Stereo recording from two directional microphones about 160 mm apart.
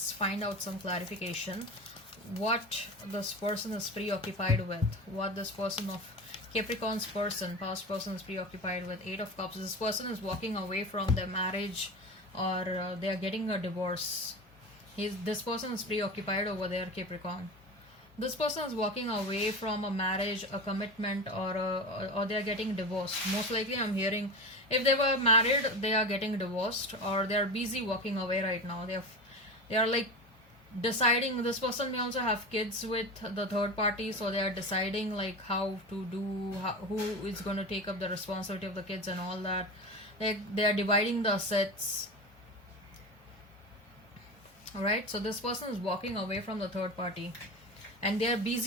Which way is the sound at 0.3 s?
40° left (ahead or behind).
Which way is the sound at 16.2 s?
35° left (ahead or behind).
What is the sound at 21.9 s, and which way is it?
A woman's voice, 35° left (ahead or behind).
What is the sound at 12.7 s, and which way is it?
Speech, 35° left (ahead or behind).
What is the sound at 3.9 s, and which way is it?
Speech, 40° left (ahead or behind).